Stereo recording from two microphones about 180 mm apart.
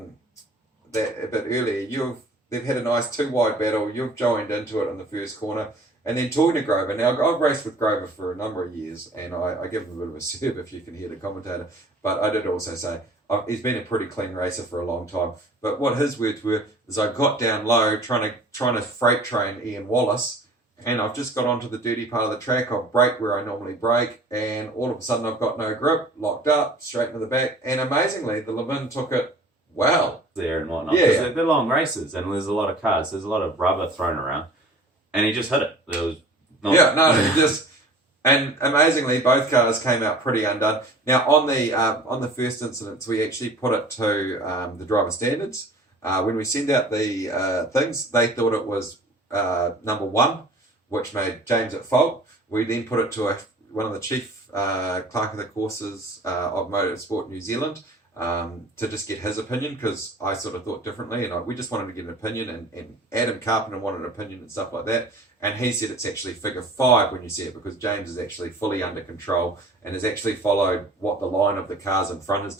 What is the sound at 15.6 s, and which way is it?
Speech, 15° left (ahead or behind).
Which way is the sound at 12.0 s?
15° left (ahead or behind).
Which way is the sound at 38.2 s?
15° left (ahead or behind).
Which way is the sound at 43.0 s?
15° left (ahead or behind).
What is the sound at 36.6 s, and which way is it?
A man's voice, 15° left (ahead or behind).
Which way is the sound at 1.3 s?
15° left (ahead or behind).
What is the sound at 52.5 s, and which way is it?
A man's voice, 15° left (ahead or behind).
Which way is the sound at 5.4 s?
20° left (ahead or behind).